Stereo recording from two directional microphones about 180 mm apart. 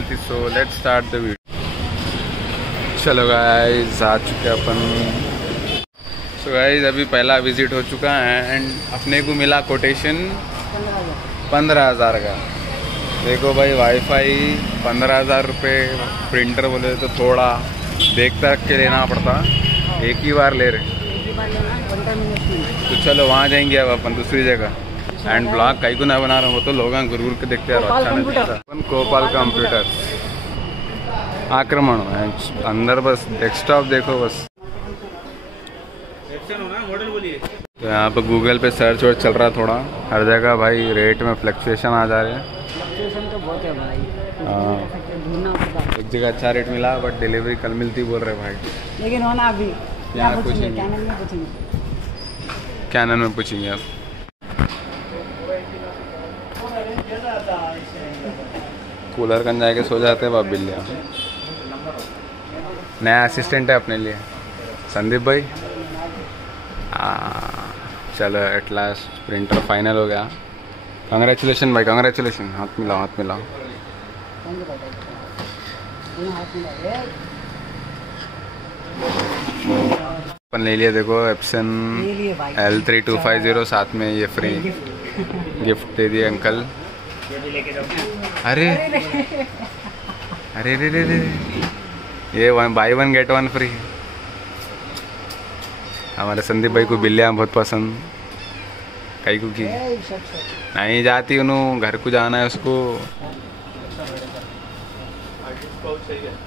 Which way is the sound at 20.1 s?
10° right (ahead or behind).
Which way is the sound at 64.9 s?
10° right (ahead or behind).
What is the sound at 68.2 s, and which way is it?
Speech, 15° right (ahead or behind).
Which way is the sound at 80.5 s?
10° right (ahead or behind).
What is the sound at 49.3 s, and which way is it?
Speech, 35° left (ahead or behind).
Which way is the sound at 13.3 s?
15° right (ahead or behind).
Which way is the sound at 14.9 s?
10° right (ahead or behind).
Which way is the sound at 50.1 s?
20° right (ahead or behind).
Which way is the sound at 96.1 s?
10° right (ahead or behind).